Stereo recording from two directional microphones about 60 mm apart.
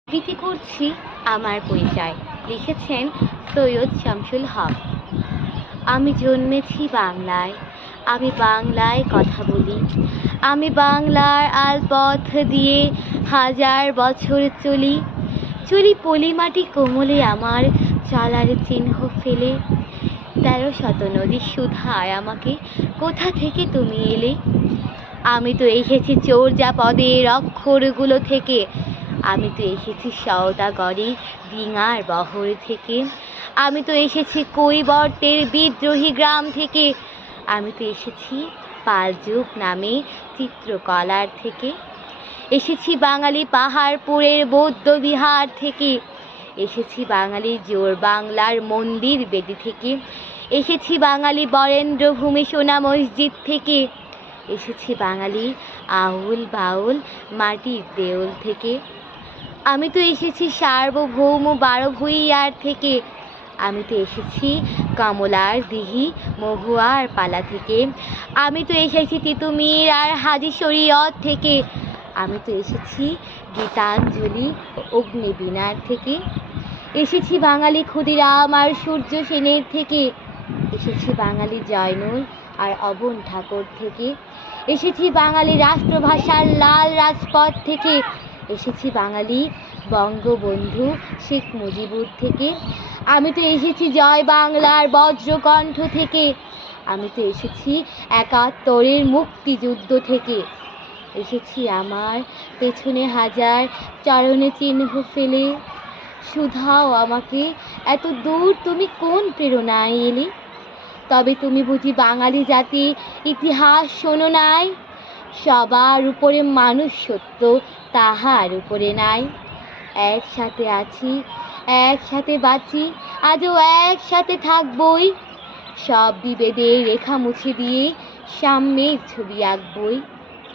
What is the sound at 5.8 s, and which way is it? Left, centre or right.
A woman's voice, left.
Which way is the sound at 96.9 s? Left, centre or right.
Left.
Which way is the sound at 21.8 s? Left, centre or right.
Left.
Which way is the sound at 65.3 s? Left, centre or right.
Left.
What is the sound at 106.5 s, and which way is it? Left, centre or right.
Speech, left.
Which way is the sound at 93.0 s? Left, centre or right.
Left.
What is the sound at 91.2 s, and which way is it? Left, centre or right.
A woman's voice, left.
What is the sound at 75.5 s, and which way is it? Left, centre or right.
Speech, left.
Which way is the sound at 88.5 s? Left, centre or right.
Left.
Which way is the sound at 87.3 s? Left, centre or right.
Left.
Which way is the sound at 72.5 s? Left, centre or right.
Left.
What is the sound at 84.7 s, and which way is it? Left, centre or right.
A woman's voice, left.